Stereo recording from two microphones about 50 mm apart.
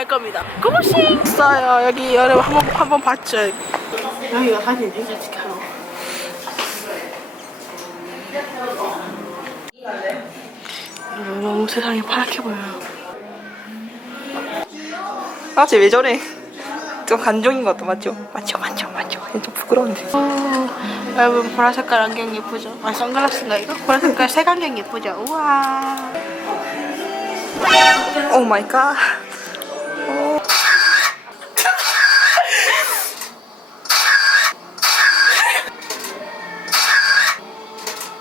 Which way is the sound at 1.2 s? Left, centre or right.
Centre.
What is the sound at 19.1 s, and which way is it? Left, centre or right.
Speech, right.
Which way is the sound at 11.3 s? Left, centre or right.
Centre.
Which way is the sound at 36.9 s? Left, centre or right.
Centre.